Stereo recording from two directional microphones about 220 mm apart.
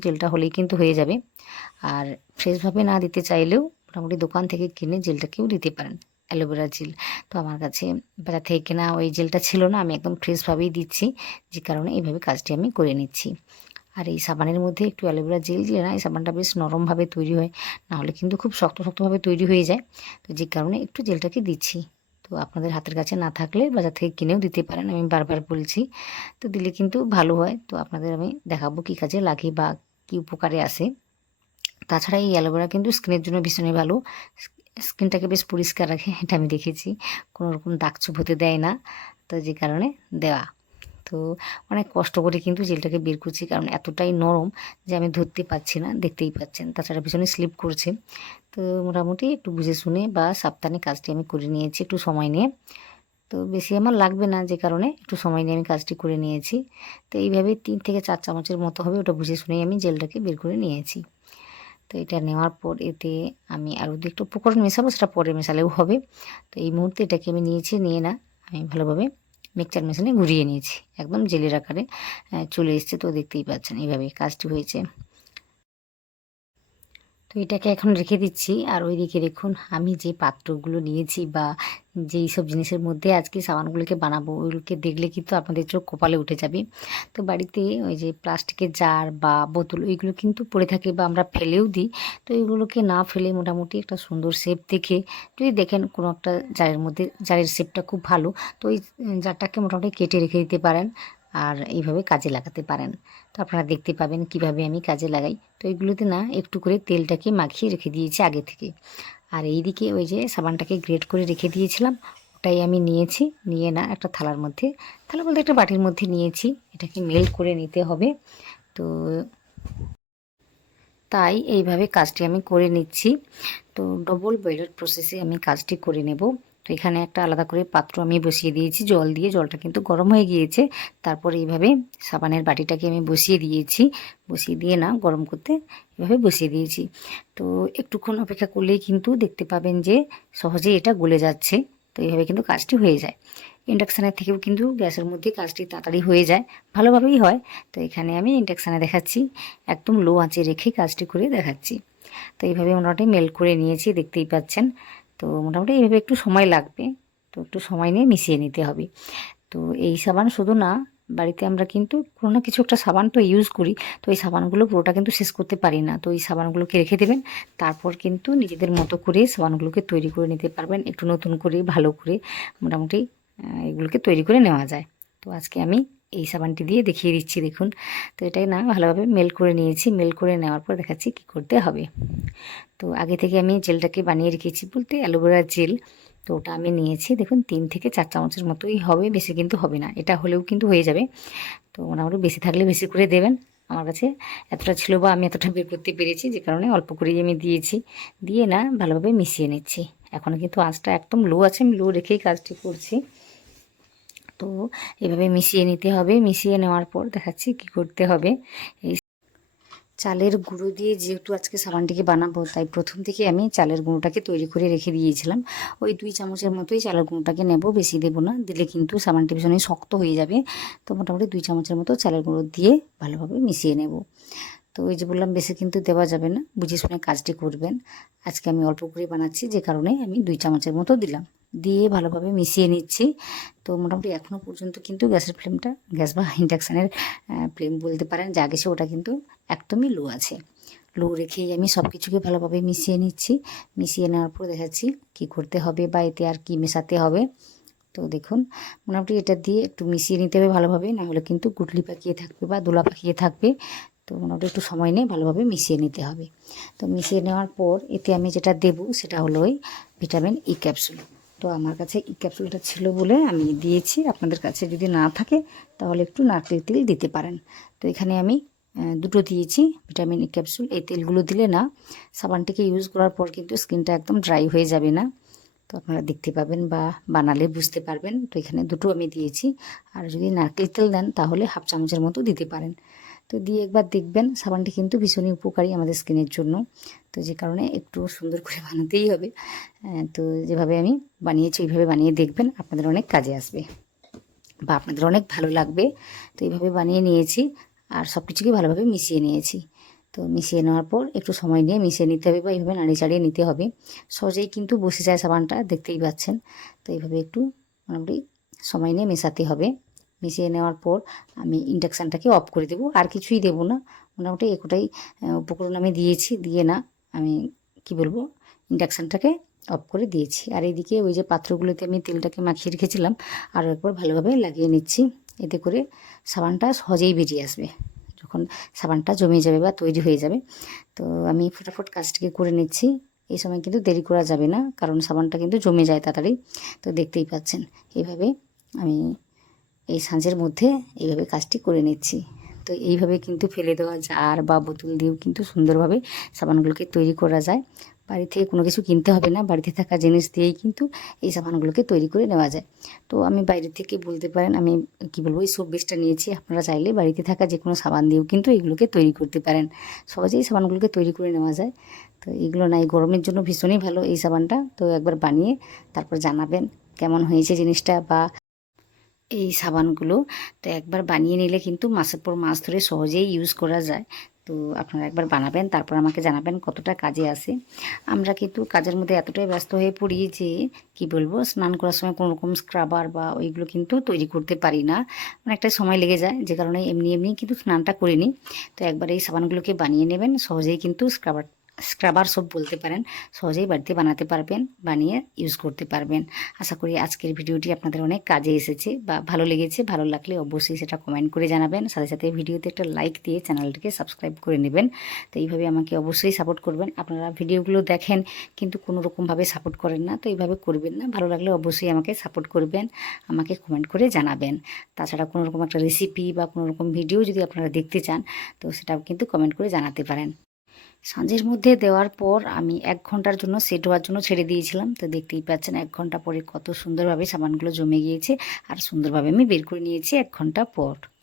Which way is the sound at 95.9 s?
30° left (ahead or behind).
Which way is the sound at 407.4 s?
30° left (ahead or behind).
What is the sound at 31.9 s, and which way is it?
A woman's voice, 35° left (ahead or behind).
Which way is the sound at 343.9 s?
50° left (ahead or behind).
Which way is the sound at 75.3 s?
20° left (ahead or behind).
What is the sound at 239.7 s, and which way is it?
Speech, 35° left (ahead or behind).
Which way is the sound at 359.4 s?
40° left (ahead or behind).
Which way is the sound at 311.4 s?
35° left (ahead or behind).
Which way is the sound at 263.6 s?
40° left (ahead or behind).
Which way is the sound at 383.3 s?
40° left (ahead or behind).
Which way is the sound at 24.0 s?
30° left (ahead or behind).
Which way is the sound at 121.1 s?
35° left (ahead or behind).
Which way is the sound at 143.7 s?
40° left (ahead or behind).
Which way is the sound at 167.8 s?
35° left (ahead or behind).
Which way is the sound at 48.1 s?
30° left (ahead or behind).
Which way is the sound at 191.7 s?
35° left (ahead or behind).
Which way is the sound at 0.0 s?
30° left (ahead or behind).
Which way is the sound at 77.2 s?
25° left (ahead or behind).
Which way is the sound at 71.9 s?
25° left (ahead or behind).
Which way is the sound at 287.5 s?
40° left (ahead or behind).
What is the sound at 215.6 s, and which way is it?
A woman's voice, 50° left (ahead or behind).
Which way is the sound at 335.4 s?
35° left (ahead or behind).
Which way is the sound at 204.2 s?
25° left (ahead or behind).